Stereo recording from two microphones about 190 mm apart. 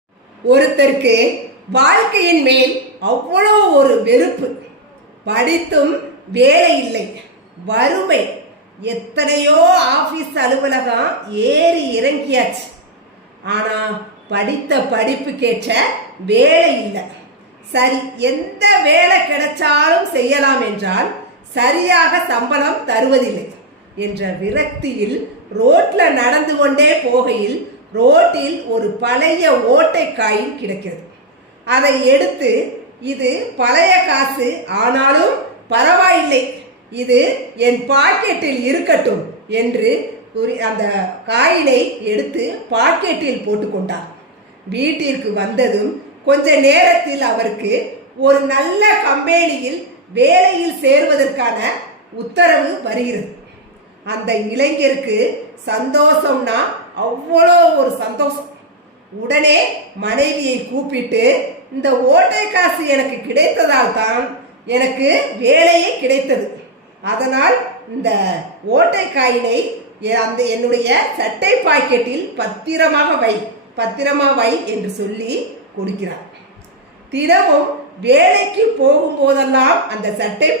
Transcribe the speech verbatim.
ஒருத்தருக்கு வாழ்க்கையின் மேல் அவ்வளோ ஒரு வெறுப்பு, படித்தும் வேலை இல்லை, வறுமை, எத்தனையோ ஆபீஸ் அலுவலகம் ஏறி இறங்கியாச்சு. ஆனா படித்த படிப்புக்கேற்ற வேலை இல்லை. சரி, எந்த வேலை கிடைச்சாலும் செய்யலாம் என்றால் சரியாக சம்பளம் தருவதில்லை என்ற விரக்தியில் ரோட்ல நடந்து கொண்டே போகையில் ரோட்டில் ஒரு பழைய ஓட்டை காயின் கிடக்கிறது. அதை எடுத்து, இது பழைய காசு, ஆனாலும் பரவாயில்லை, இது என் பாக்கெட்டில் இருக்கட்டும் என்று அந்த காயினை எடுத்து பாக்கெட்டில் போட்டுக்கொண்டார். வீட்டிற்கு வந்ததும் கொஞ்ச நேரத்தில் அவருக்கு ஒரு நல்ல கம்பெனியில் வேலையில் சேர்வதற்கான உத்தரவு வருகிறது. அந்த இளைஞருக்கு சந்தோஷம்னா அவ்வளோ ஒரு சந்தோஷம். உடனே மனைவியை கூப்பிட்டு, இந்த ஓட்டை காசு எனக்கு கிடைத்ததால் தான் எனக்கு வேலையே கிடைத்தது, அதனால் இந்த ஓட்டை காயினை அந்த என்னுடைய சட்டை பாக்கெட்டில் பத்திரமாக வை பத்திரமா வை என்று சொல்லி கொடுக்கிறார். தினமும் வேலைக்கு போகும் போதெல்லாம் அந்த சட்டை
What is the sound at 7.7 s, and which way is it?
A woman's voice, 65° right (ahead or behind).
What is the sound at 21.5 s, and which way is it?
A woman's voice, 65° right (ahead or behind).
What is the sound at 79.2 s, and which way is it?
A woman's voice, 65° right (ahead or behind).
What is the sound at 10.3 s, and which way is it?
A woman's voice, 65° right (ahead or behind).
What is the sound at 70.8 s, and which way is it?
A woman's voice, 65° right (ahead or behind).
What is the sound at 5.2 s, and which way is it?
A woman's voice, 60° right (ahead or behind).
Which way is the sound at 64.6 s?
65° right (ahead or behind).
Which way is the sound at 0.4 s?
65° right (ahead or behind).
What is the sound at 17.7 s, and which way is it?
A woman's voice, 65° right (ahead or behind).